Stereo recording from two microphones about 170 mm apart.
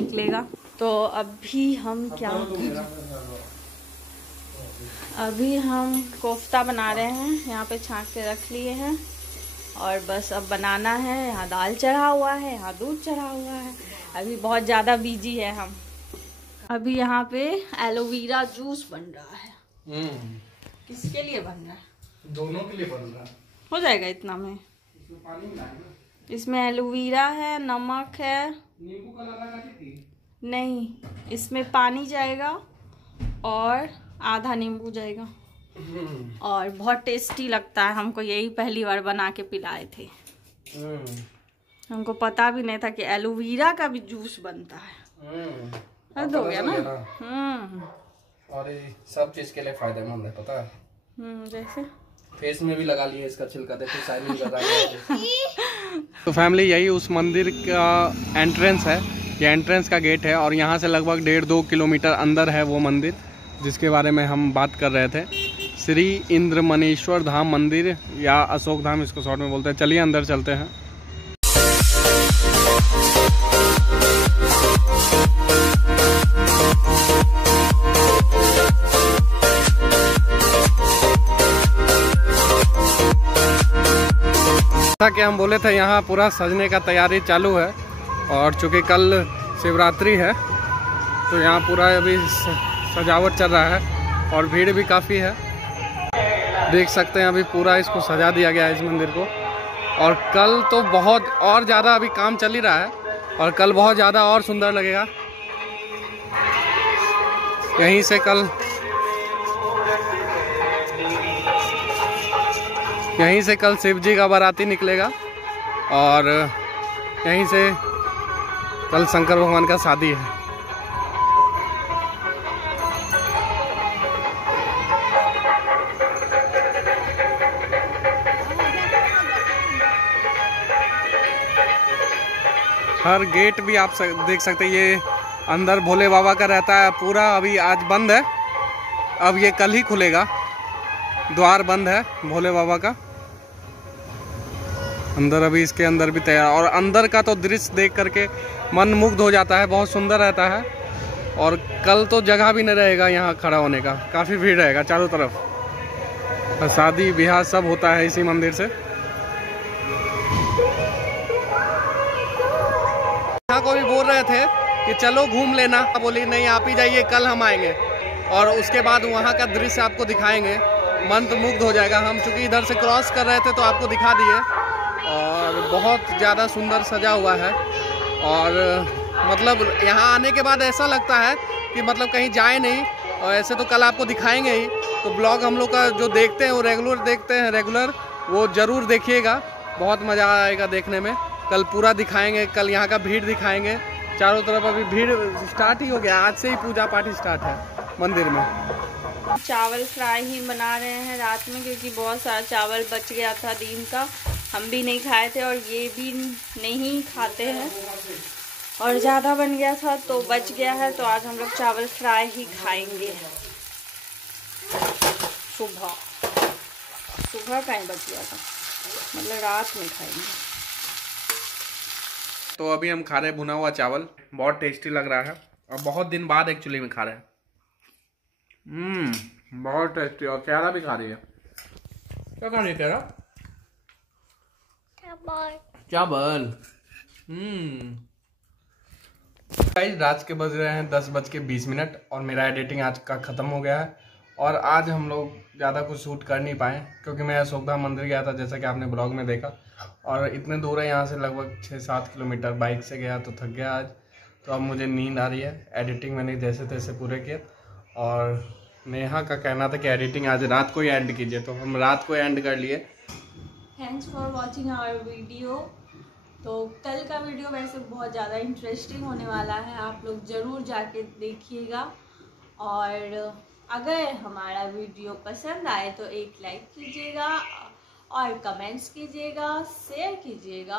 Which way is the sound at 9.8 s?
Centre (ahead or behind).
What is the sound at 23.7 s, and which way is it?
A woman's voice, 5° left (ahead or behind).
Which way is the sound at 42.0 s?
Centre (ahead or behind).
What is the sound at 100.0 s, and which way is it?
Speech, 5° left (ahead or behind).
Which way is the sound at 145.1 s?
Centre (ahead or behind).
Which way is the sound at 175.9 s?
Centre (ahead or behind).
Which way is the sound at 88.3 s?
Centre (ahead or behind).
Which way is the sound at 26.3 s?
5° left (ahead or behind).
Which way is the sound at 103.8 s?
15° left (ahead or behind).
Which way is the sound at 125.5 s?
55° right (ahead or behind).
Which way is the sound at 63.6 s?
25° right (ahead or behind).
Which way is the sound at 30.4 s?
5° left (ahead or behind).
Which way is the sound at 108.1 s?
Centre (ahead or behind).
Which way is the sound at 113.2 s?
Centre (ahead or behind).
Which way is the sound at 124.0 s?
30° right (ahead or behind).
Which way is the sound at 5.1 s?
Centre (ahead or behind).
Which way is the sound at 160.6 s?
60° right (ahead or behind).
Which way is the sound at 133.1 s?
5° right (ahead or behind).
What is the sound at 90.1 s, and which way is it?
Speech, 10° right (ahead or behind).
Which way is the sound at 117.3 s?
10° left (ahead or behind).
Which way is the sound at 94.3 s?
Centre (ahead or behind).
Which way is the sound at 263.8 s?
5° right (ahead or behind).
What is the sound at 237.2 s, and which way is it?
Speech, 50° right (ahead or behind).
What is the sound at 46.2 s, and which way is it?
Speech, centre (ahead or behind).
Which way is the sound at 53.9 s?
5° right (ahead or behind).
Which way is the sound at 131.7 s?
50° left (ahead or behind).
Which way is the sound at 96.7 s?
5° left (ahead or behind).